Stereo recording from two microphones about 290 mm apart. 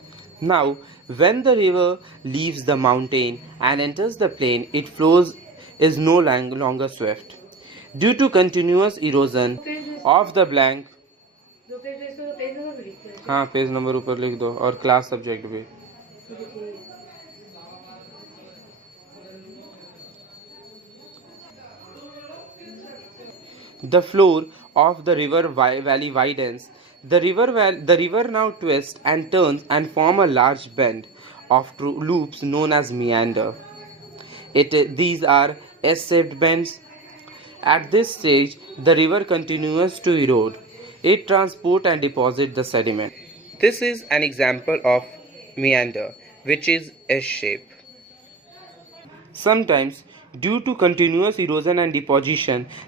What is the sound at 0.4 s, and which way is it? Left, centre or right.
Speech, centre.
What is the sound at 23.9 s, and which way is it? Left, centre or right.
A man's voice, centre.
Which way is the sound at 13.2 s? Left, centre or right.
Centre.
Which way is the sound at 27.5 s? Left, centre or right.
Centre.